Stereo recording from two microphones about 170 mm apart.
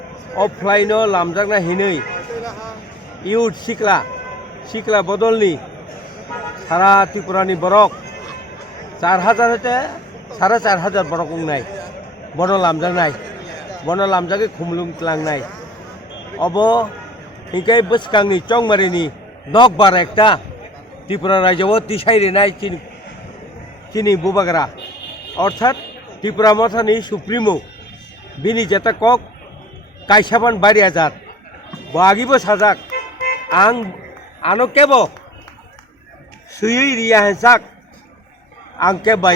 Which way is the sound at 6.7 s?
25° left (ahead or behind).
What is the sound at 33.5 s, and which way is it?
A man's voice, 25° left (ahead or behind).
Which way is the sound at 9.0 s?
25° left (ahead or behind).